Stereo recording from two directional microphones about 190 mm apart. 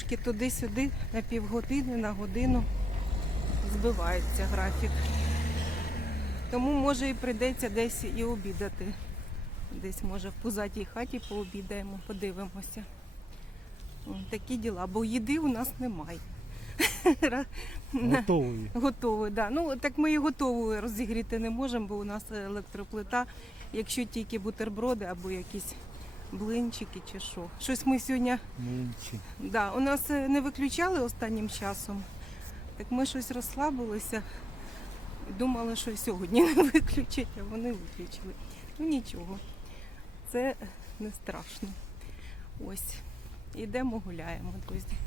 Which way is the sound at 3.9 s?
15° left (ahead or behind).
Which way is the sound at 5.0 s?
35° left (ahead or behind).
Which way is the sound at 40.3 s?
10° left (ahead or behind).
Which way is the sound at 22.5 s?
Centre (ahead or behind).